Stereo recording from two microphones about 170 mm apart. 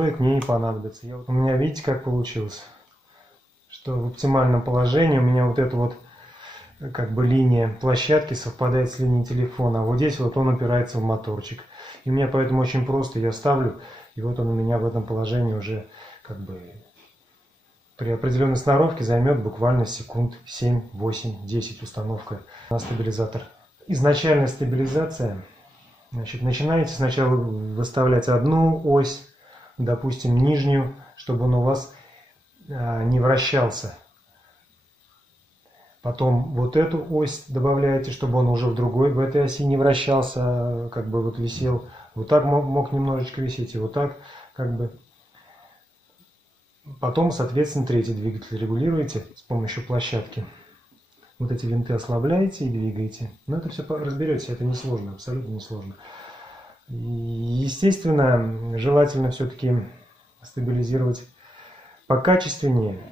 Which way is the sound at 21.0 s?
25° right (ahead or behind).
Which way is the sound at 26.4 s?
25° right (ahead or behind).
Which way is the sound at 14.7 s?
25° right (ahead or behind).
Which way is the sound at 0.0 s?
25° right (ahead or behind).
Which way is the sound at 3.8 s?
25° right (ahead or behind).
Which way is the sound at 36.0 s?
25° right (ahead or behind).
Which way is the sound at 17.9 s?
30° right (ahead or behind).